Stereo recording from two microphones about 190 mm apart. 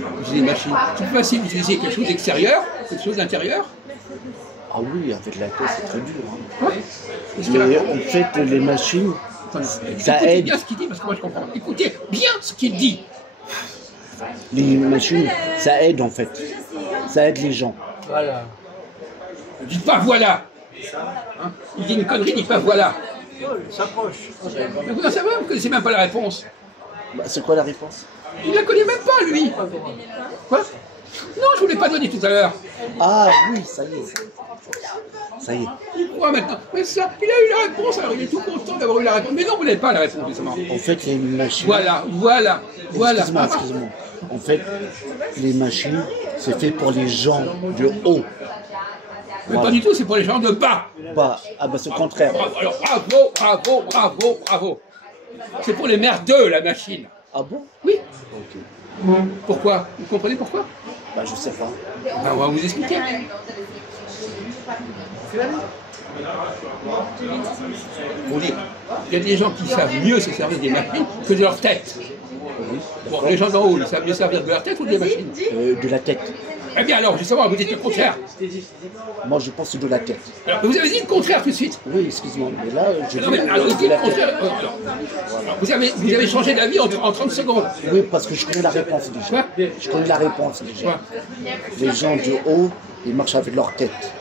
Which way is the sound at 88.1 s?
10° right (ahead or behind).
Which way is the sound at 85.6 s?
40° right (ahead or behind).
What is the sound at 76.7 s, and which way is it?
A man's voice, 40° right (ahead or behind).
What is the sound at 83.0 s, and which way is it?
A man's voice, 35° right (ahead or behind).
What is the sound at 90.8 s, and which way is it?
A man's voice, 40° right (ahead or behind).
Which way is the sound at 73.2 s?
40° right (ahead or behind).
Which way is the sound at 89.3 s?
35° right (ahead or behind).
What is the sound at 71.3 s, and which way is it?
A man's voice, 40° right (ahead or behind).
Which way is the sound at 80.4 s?
35° right (ahead or behind).